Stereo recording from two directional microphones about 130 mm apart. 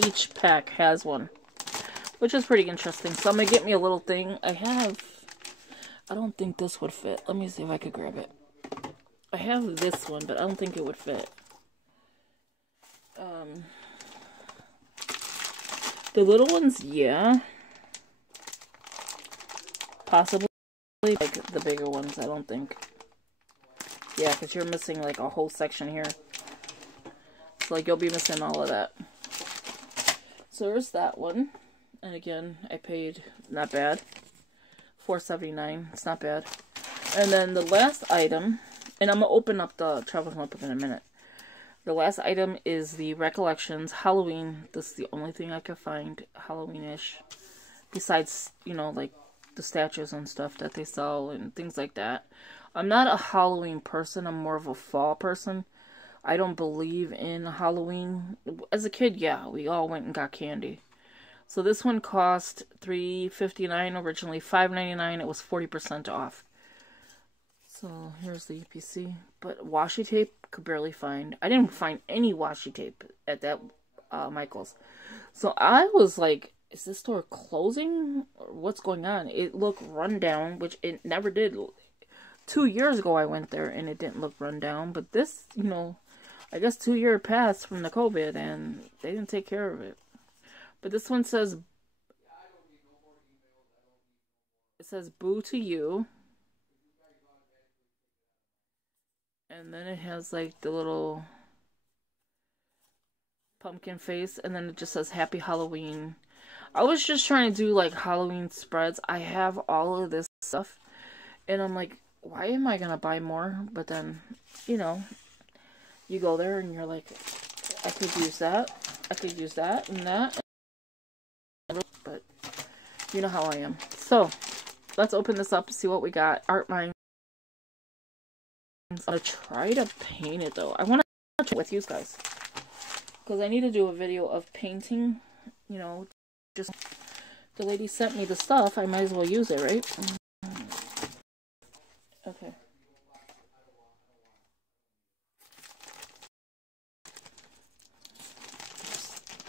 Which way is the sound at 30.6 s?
45° right (ahead or behind).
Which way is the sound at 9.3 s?
50° right (ahead or behind).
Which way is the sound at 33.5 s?
20° right (ahead or behind).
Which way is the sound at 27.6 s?
15° right (ahead or behind).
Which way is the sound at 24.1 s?
25° right (ahead or behind).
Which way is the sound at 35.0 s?
25° right (ahead or behind).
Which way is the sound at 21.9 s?
35° right (ahead or behind).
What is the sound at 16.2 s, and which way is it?
Speech, 55° right (ahead or behind).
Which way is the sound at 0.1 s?
35° right (ahead or behind).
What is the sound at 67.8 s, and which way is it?
Speech, 30° right (ahead or behind).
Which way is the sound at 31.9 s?
40° right (ahead or behind).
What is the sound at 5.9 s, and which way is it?
Speech, 40° right (ahead or behind).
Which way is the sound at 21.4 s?
25° right (ahead or behind).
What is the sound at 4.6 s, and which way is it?
Speech, 20° right (ahead or behind).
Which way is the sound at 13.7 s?
45° right (ahead or behind).